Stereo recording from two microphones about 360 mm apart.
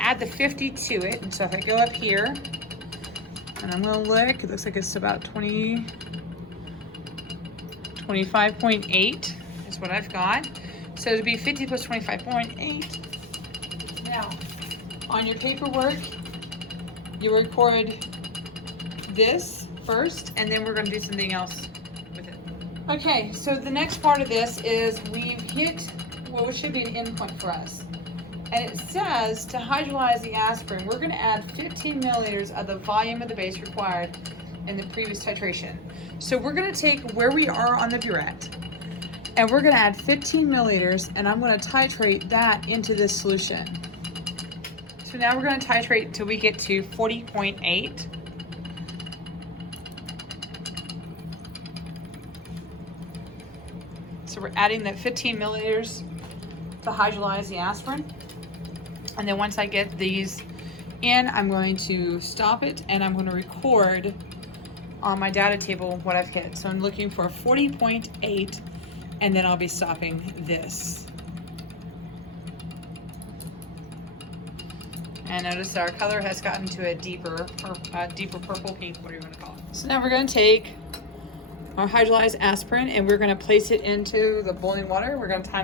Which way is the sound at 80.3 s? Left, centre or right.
Left.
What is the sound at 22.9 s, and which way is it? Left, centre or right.
A woman's voice, centre.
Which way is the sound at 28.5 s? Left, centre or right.
Centre.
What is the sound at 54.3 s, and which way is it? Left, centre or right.
A woman's voice, centre.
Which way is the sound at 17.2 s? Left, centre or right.
Centre.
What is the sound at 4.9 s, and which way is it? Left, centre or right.
Speech, left.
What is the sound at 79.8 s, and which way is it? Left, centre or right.
Speech, centre.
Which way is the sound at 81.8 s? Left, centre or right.
Left.